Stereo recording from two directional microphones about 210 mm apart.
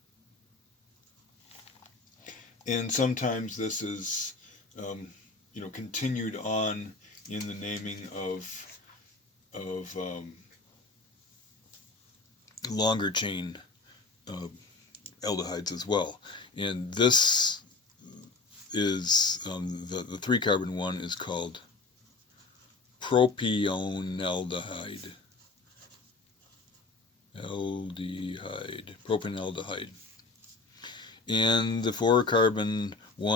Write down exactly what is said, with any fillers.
And sometimes this is, um, you know, continued on in the naming of of um, longer chain uh, aldehydes as well. And this is um, the the three carbon one is called propionaldehyde. Aldehyde, propanaldehyde. And the four carbon one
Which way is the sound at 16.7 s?
20° left (ahead or behind).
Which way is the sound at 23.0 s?
25° left (ahead or behind).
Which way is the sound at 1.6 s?
35° left (ahead or behind).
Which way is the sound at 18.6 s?
20° left (ahead or behind).